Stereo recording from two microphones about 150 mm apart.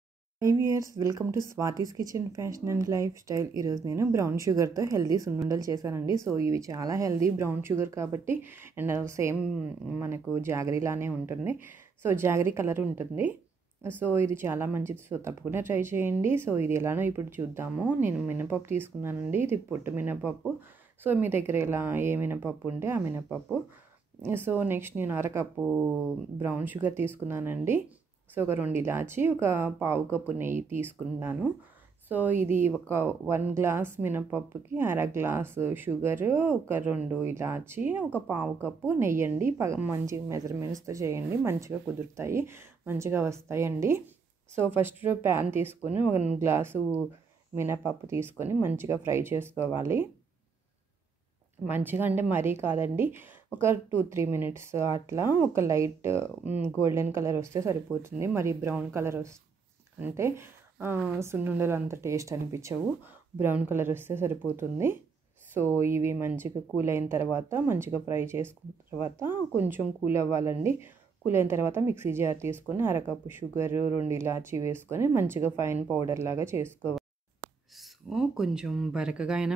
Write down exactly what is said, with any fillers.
High viewers, welcome to Swathi's kitchen fashion and life style. ఈరోజు నేను brown షుగర్తో healthy సున్నుండలు చేశానండి. సో ఇవి చాలా హెల్దీ, బ్రౌన్ షుగర్ కాబట్టి, అండ్ సేమ్ మనకు జాగరీలానే ఉంటుంది. సో జాగరీ కలర్ ఉంటుంది. సో ఇది చాలా మంచిది. సో తప్పకుండా ట్రై చేయండి. సో ఇది ఎలానో ఇప్పుడు చూద్దాము. నేను మినపప్పు తీసుకున్నానండి. ఇది పొట్టు మినపప్పు. సో మీ దగ్గర ఎలా ఏ మినపప్పు ఉంటే ఆ మినపప్పు. సో నెక్స్ట్ నేను అరకప్పు బ్రౌన్ షుగర్ తీసుకున్నానండి. సో ఒక రెండు ఇలాచి, ఒక పావు కప్పు నెయ్యి తీసుకున్నాను. సో ఇది ఒక వన్ గ్లాస్ మినపప్పుకి అర గ్లాసు షుగర్, ఒక రెండు ఇలాచి, ఒక పావు కప్పు నెయ్యి అండి. మంచి మెజర్మెంట్స్తో చేయండి, మంచిగా కుదురుతాయి, మంచిగా వస్తాయండి. సో ఫస్ట్ ప్యాన్ తీసుకొని ఒక గ్లాసు మినపప్పు తీసుకొని మంచిగా ఫ్రై చేసుకోవాలి. మంచిగా అంటే మరీ కాదండి, ఒక టూ త్రీ మినిట్స్ అట్లా ఒక లైట్ గోల్డెన్ కలర్ వస్తే సరిపోతుంది. మరి బ్రౌన్ కలర్ వస్తే అంటే సున్నుండలు అంత టేస్ట్ అనిపించవు. బ్రౌన్ కలర్ వస్తే సరిపోతుంది. సో ఇవి మంచిగా కూల్ అయిన తర్వాత మంచిగా ఫ్రై చేసుకున్న తర్వాత కొంచెం కూల్ అవ్వాలండి. కూల్ అయిన తర్వాత మిక్సీ జార్ తీసుకొని అరకప్పు షుగర్, రెండు ఇలాచి వేసుకొని మంచిగా ఫైన్ పౌడర్ లాగా చేసుకోవాలి. సో కొంచెం బరకగా అయినా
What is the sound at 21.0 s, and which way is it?
Speech, 10° right (ahead or behind).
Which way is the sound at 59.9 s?
15° right (ahead or behind).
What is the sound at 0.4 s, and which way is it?
Speech, 20° right (ahead or behind).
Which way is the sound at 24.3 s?
15° right (ahead or behind).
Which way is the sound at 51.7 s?
15° right (ahead or behind).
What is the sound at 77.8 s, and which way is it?
Speech, centre (ahead or behind).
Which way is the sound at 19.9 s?
15° right (ahead or behind).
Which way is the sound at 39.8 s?
20° right (ahead or behind).